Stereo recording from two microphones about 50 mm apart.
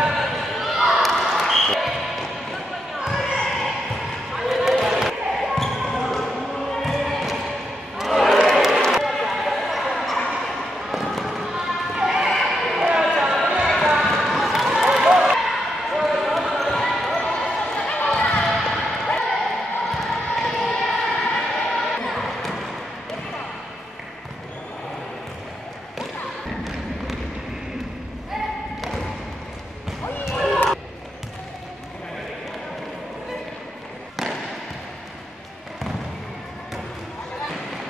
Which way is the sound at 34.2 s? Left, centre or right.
Centre.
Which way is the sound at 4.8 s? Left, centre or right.
Centre.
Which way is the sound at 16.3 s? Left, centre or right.
Centre.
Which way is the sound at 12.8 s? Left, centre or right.
Centre.